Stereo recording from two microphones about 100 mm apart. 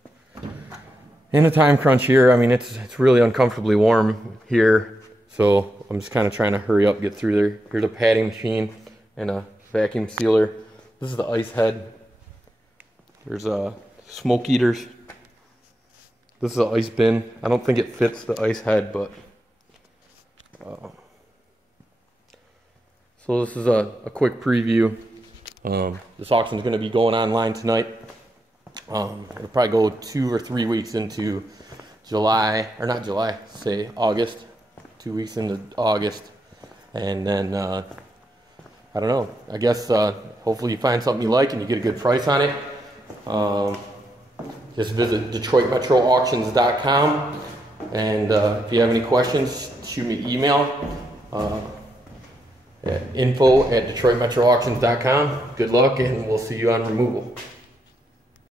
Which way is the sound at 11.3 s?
25° left (ahead or behind).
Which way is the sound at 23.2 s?
15° left (ahead or behind).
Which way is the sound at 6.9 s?
30° right (ahead or behind).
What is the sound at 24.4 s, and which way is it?
Speech, 5° right (ahead or behind).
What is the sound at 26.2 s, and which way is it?
Speech, 60° right (ahead or behind).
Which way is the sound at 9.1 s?
5° left (ahead or behind).